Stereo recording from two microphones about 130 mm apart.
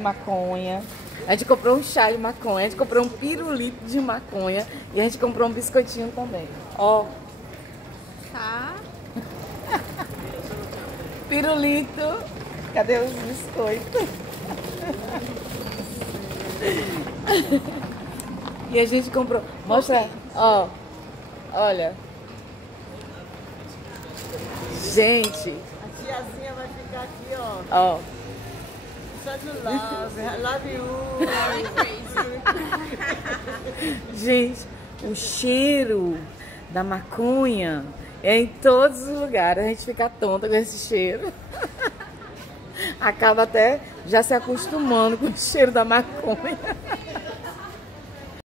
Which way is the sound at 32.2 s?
15° left (ahead or behind).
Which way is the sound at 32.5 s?
20° left (ahead or behind).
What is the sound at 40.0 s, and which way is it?
A woman's voice, 35° left (ahead or behind).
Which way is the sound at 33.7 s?
20° left (ahead or behind).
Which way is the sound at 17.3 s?
40° left (ahead or behind).